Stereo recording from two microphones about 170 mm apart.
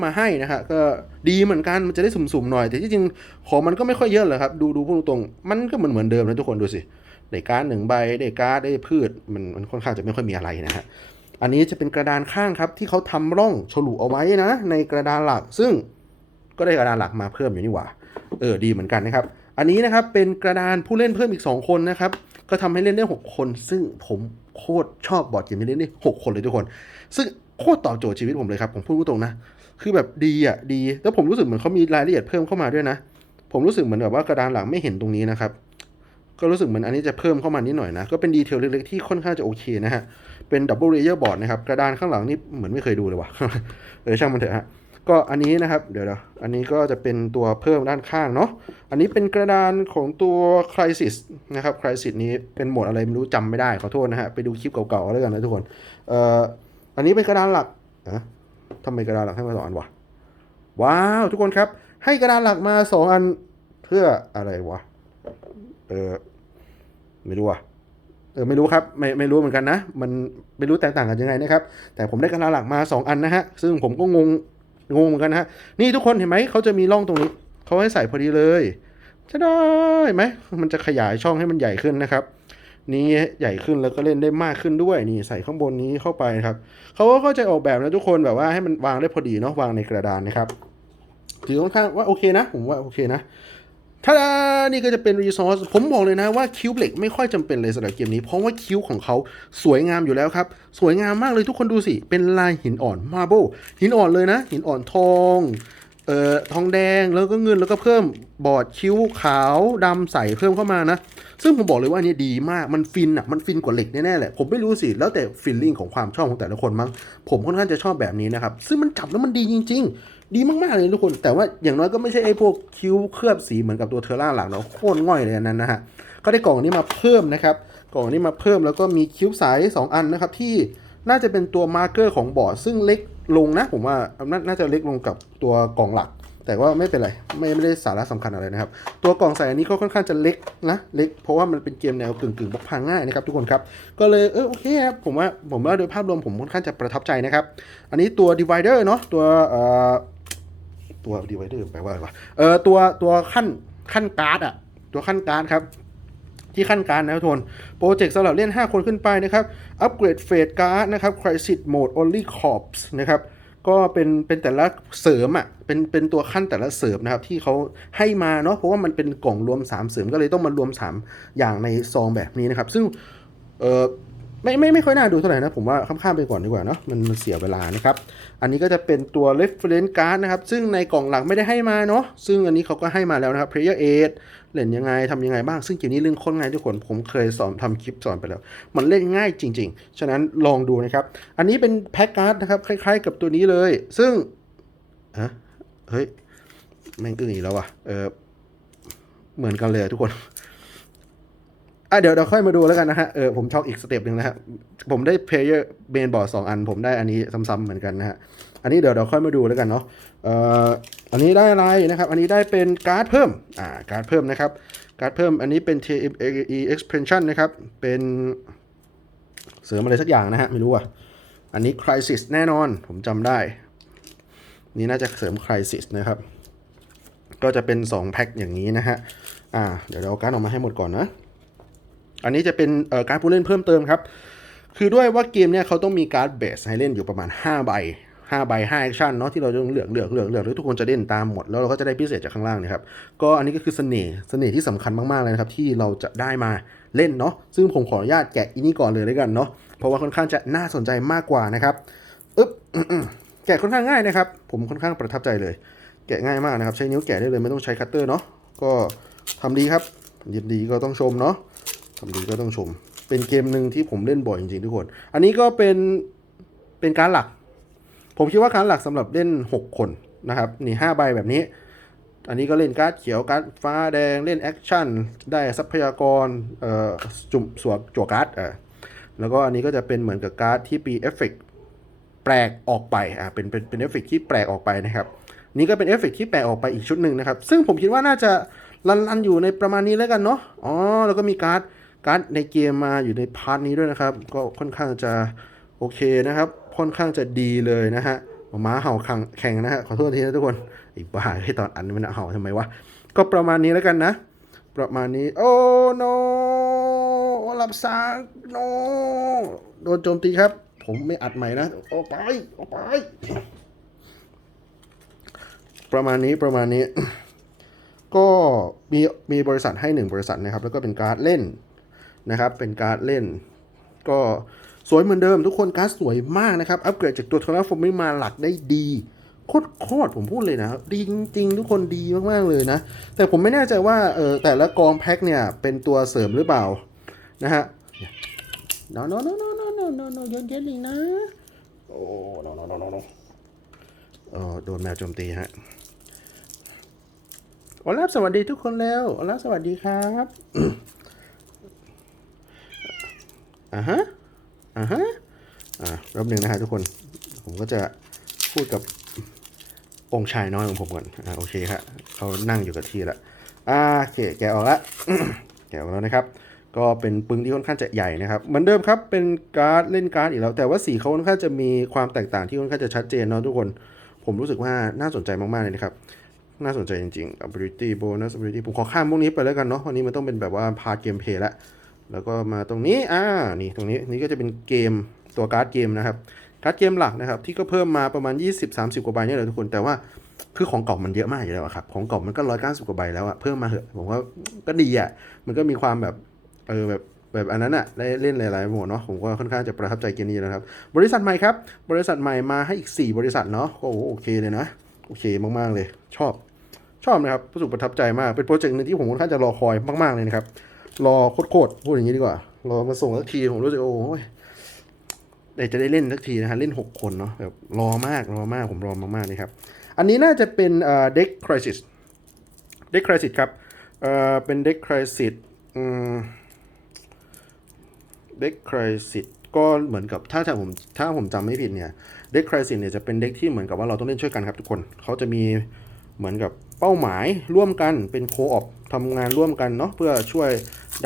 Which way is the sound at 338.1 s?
30° left (ahead or behind).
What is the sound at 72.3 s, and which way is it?
A man's voice, 10° left (ahead or behind).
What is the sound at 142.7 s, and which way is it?
Speech, 20° left (ahead or behind).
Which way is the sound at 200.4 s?
Centre (ahead or behind).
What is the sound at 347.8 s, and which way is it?
Speech, 15° left (ahead or behind).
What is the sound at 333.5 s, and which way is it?
Speech, 15° left (ahead or behind).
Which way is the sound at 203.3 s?
20° left (ahead or behind).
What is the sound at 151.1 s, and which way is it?
Speech, 5° right (ahead or behind).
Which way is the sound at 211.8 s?
25° left (ahead or behind).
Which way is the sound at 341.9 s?
60° left (ahead or behind).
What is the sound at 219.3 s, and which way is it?
Speech, 10° left (ahead or behind).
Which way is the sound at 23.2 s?
5° left (ahead or behind).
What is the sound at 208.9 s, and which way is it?
Speech, 15° left (ahead or behind).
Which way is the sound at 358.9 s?
Centre (ahead or behind).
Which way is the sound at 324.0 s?
15° left (ahead or behind).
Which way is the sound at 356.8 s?
5° left (ahead or behind).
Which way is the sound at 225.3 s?
35° left (ahead or behind).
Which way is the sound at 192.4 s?
20° left (ahead or behind).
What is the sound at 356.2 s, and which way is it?
Speech, 20° left (ahead or behind).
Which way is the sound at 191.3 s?
25° left (ahead or behind).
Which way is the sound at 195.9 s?
5° left (ahead or behind).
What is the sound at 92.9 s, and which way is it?
Speech, 35° left (ahead or behind).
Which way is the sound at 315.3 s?
20° left (ahead or behind).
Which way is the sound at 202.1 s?
20° left (ahead or behind).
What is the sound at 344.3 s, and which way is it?
Speech, 30° left (ahead or behind).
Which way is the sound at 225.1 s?
15° left (ahead or behind).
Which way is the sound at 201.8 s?
5° left (ahead or behind).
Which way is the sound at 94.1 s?
5° left (ahead or behind).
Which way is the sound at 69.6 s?
5° left (ahead or behind).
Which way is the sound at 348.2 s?
15° left (ahead or behind).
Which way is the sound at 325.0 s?
15° left (ahead or behind).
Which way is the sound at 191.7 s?
40° left (ahead or behind).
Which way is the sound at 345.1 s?
Centre (ahead or behind).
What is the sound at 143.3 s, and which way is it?
Speech, 40° left (ahead or behind).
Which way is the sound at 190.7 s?
10° right (ahead or behind).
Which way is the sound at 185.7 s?
Centre (ahead or behind).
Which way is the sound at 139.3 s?
15° left (ahead or behind).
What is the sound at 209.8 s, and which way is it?
Speech, 40° left (ahead or behind).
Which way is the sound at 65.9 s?
10° left (ahead or behind).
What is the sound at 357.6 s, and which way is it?
Speech, 20° left (ahead or behind).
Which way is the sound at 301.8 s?
15° left (ahead or behind).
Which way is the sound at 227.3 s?
10° left (ahead or behind).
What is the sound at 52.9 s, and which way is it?
Speech, centre (ahead or behind).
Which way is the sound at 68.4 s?
20° left (ahead or behind).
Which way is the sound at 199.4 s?
5° left (ahead or behind).